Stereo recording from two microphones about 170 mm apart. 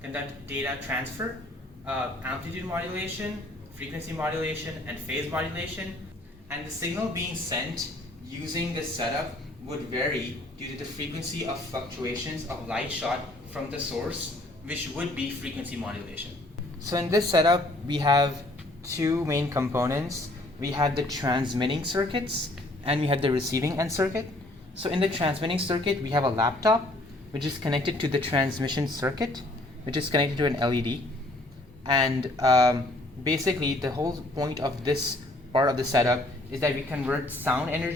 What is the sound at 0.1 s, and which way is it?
Speech, 10° right (ahead or behind).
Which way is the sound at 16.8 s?
20° right (ahead or behind).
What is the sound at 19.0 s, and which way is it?
Speech, 20° right (ahead or behind).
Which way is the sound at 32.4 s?
20° right (ahead or behind).